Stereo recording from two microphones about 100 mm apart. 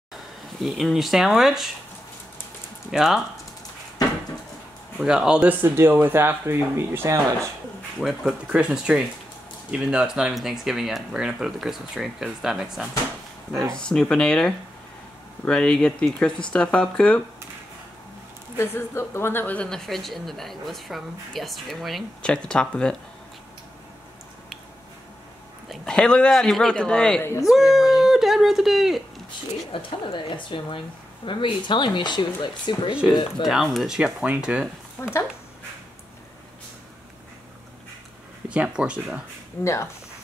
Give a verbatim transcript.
Eating your sandwich? Yeah? We got all this to deal with after you eat your sandwich. We're gonna put up the Christmas tree. Even though it's not even Thanksgiving yet, we're gonna put up the Christmas tree because that makes sense. There's Snoopinator. Ready to get the Christmas stuff up, Coop? This is the, the one that was in the fridge in the bag was from yesterday morning. Check the top of it. Hey, look at that! He wrote the date. Woo! Dad wrote the date. She ate a ton of it yesterday morning. I remember you telling me she was like super into it. She was it, down with it. She got pointing to it. One time? You can't force it though. No.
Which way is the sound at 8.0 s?
Centre (ahead or behind).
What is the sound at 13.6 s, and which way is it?
Speech, 10° left (ahead or behind).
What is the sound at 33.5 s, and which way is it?
Speech, centre (ahead or behind).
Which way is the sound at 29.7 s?
55° left (ahead or behind).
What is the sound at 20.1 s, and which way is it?
A man's voice, centre (ahead or behind).